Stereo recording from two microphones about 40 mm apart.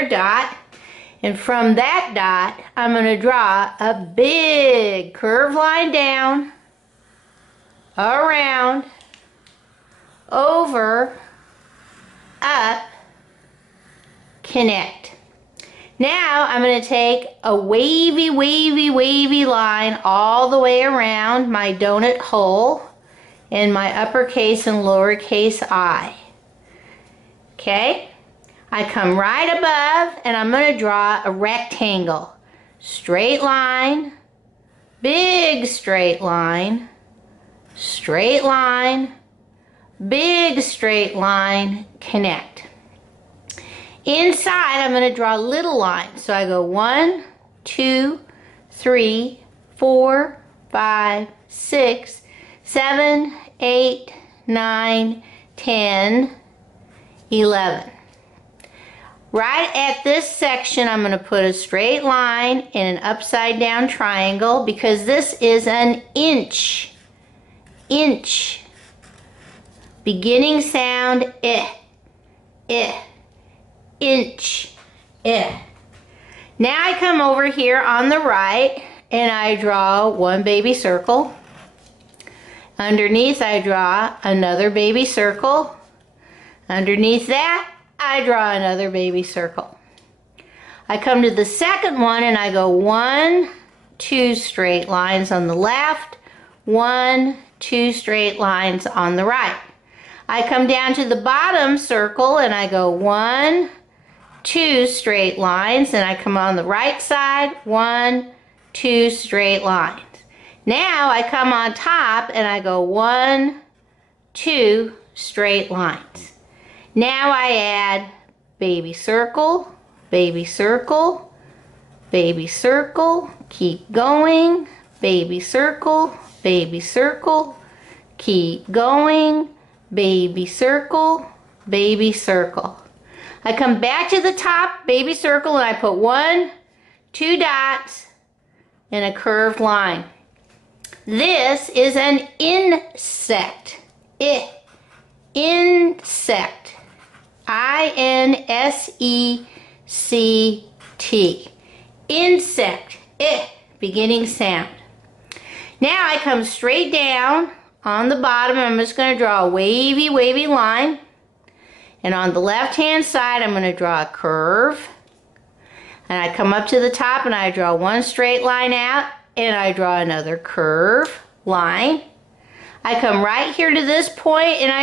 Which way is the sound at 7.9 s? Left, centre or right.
Right.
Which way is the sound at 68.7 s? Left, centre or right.
Centre.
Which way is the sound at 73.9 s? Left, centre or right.
Right.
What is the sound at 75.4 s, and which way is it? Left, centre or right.
Speech, centre.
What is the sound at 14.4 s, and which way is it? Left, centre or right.
A woman's voice, right.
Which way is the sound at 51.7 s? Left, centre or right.
Right.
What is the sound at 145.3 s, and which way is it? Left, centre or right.
A child's voice, right.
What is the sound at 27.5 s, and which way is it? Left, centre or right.
Speech, right.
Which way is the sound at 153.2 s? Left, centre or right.
Right.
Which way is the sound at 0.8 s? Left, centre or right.
Right.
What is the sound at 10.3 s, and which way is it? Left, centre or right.
A woman's voice, right.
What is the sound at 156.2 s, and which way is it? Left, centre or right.
Speech, right.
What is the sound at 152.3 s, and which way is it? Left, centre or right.
A child's voice, right.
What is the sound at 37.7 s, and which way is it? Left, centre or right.
A woman's voice, right.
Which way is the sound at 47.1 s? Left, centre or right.
Right.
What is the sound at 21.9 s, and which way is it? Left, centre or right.
A woman's voice, right.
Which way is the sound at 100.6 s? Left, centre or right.
Right.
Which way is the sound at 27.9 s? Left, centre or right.
Centre.